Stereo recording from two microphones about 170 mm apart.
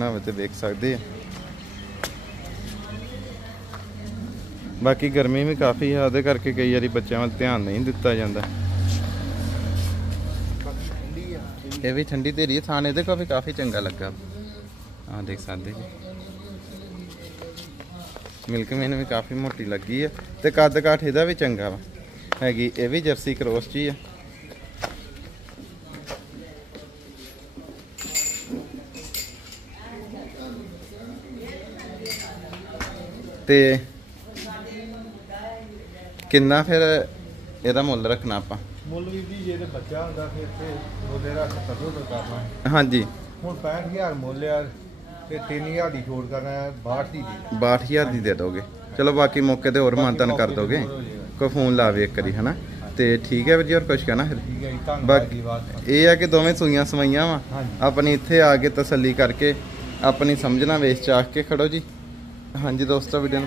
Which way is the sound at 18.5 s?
15° right (ahead or behind).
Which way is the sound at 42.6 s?
10° right (ahead or behind).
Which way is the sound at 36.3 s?
15° right (ahead or behind).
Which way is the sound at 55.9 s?
20° right (ahead or behind).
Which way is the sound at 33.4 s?
15° right (ahead or behind).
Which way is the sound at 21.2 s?
15° right (ahead or behind).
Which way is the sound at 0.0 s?
15° right (ahead or behind).